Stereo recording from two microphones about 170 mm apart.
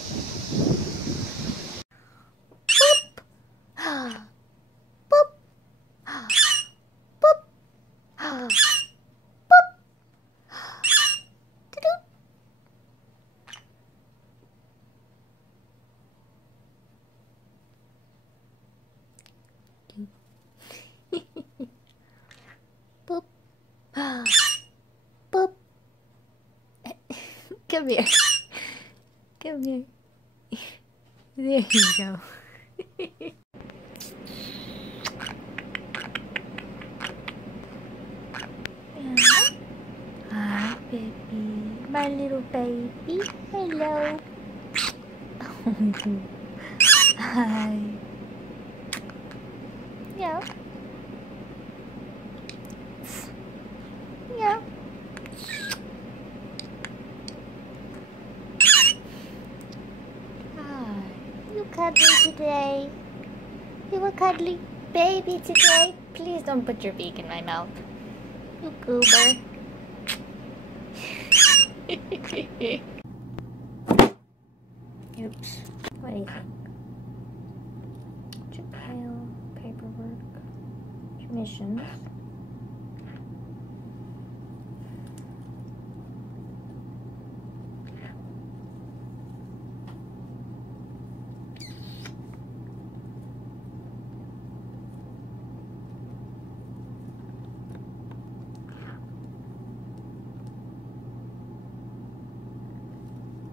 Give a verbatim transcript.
Boop. Boop. Come here. Come here. There you go. Hi, baby. My little baby. Hello. Hi. Yeah. Yeah. Hi. You cuddly today? You a cuddly baby today? Please don't put your beak in my mouth. You goober. Oops. What do you think? Japan, paperwork, commissions.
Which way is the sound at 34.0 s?
5° left (ahead or behind).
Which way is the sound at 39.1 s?
15° left (ahead or behind).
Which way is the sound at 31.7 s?
Centre (ahead or behind).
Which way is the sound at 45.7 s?
Centre (ahead or behind).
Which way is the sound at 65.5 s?
10° left (ahead or behind).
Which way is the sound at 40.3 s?
Centre (ahead or behind).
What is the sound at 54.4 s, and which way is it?
A child's voice, centre (ahead or behind).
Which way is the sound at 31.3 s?
25° left (ahead or behind).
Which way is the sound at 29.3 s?
20° left (ahead or behind).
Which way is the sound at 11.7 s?
20° left (ahead or behind).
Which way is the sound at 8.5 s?
5° right (ahead or behind).